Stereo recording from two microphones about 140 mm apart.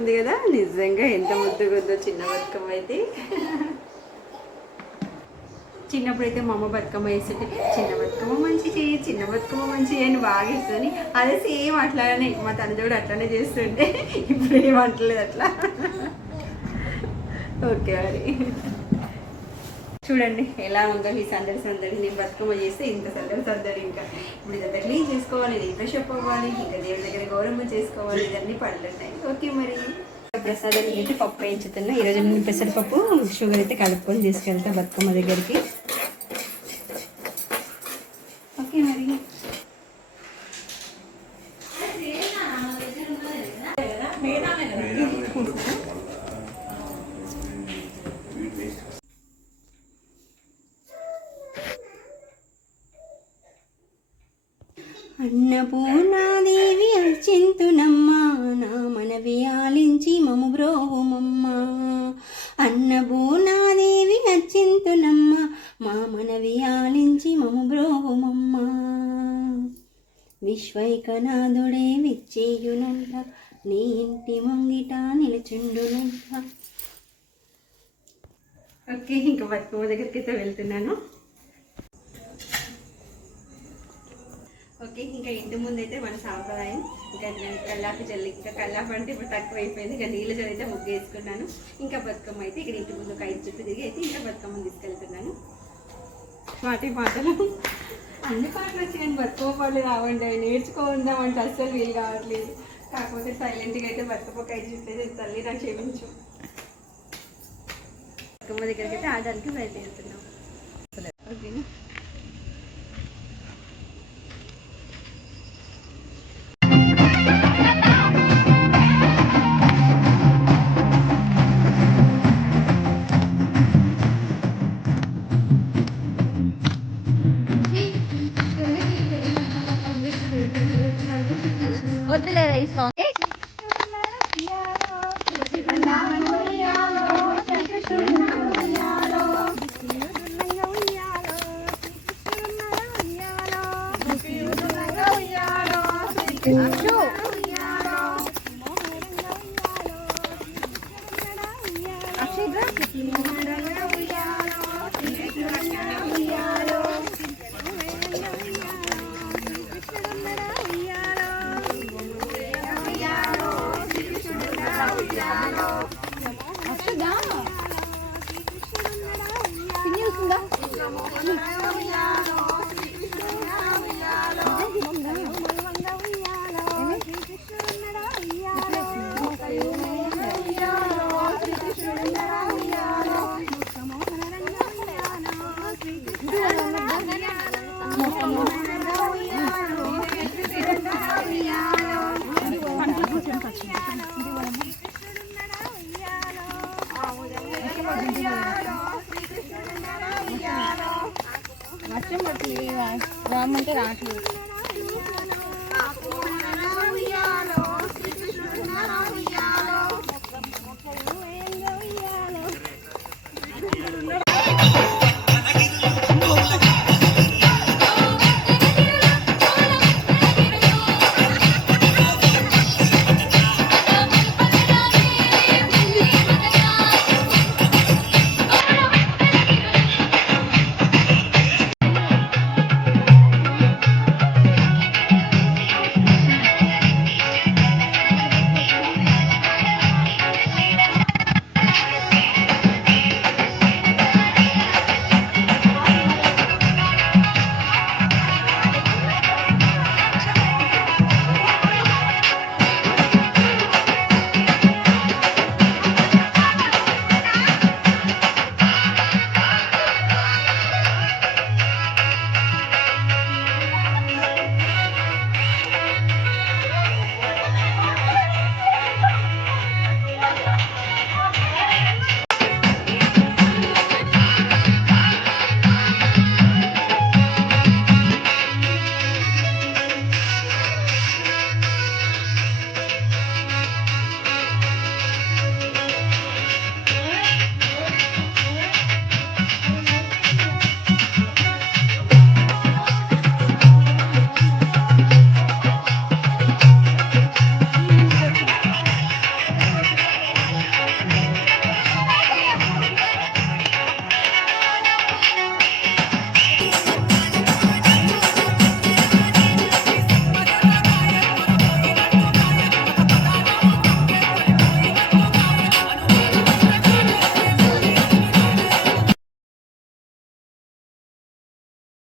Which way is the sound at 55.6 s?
35° left (ahead or behind).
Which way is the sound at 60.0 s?
70° left (ahead or behind).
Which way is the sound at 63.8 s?
90° left.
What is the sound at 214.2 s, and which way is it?
Music, 30° left (ahead or behind).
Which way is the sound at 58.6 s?
70° left (ahead or behind).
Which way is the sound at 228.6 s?
Centre (ahead or behind).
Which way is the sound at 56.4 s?
85° left.